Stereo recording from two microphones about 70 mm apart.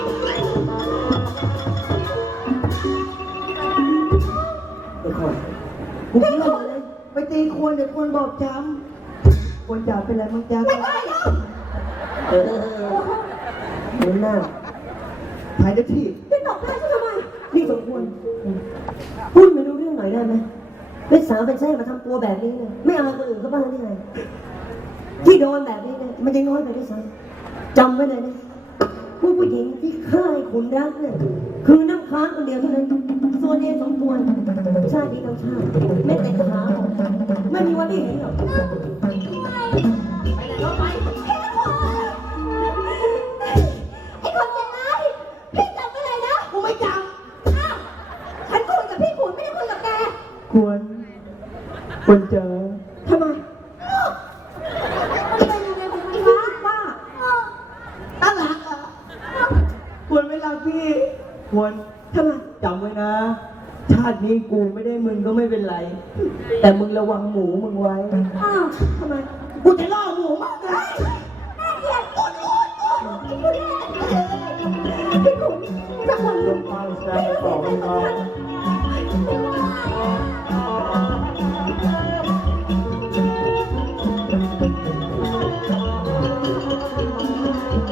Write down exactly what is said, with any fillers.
กูเชื่อเลยไปตีควรเดี๋ยวควรบอกจำควรจ่าเป็นอะไรมึงจ้าไม่ได้เออมึงน่าถ่ายได้ที่ไม่ตอบได้ใช่ไหมพี่สมควรพูดไม่รู้เรื่องหน่อยได้ไหมเป็นสาวเป็นแซ่มาทำตัวแบบนี้ไม่อายคนอื่นเขาบ้างได้ไงที่โดนแบบนี้เนี่ยมันยังน้อยไปด้วยซ้ำจำไว้เลยนะผู้ผู้หญิงที่ฆ่าคุณรักเนี่ยคือน้ำค้างคนเดียวเท่านั้นส่วนเองสมควรชาตินี้ต้องชาติแม้แต่ขาไม่มีวันได้เห็นหรอกไปไหนก็ไปไอ้คนจะไล่พี่จำไม่เลยนะกูไม่จำอ้าวฉันคุยกับพี่ขุนไม่ได้คุยกับแกควรควรเจอทำไมมันเป็นยังไงเป็นยังไงบ้าตั้งหลักอ่ะควรไม่รักพี่ควรทำไมจำไว้นะชาตินี้กูไม่ได้มึงก็ไม่เป็นไรแต่มึงระวังหมูมึงไว้อ้าวทำไมกูจะล่อหมูมากเลยน่าเกลียดโอ๊ยโอ๊ยโอ๊ยพี่ขุนระวังหมูไม่ใช่ของเรา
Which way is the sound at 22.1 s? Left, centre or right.
Left.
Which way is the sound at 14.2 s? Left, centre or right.
Left.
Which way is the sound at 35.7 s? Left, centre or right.
Left.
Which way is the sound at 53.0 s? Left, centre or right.
Left.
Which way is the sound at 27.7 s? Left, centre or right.
Left.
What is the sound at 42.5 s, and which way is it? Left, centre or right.
Music, left.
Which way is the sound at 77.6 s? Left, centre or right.
Left.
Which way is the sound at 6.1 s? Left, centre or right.
Left.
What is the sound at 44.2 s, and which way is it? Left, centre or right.
Children playing, left.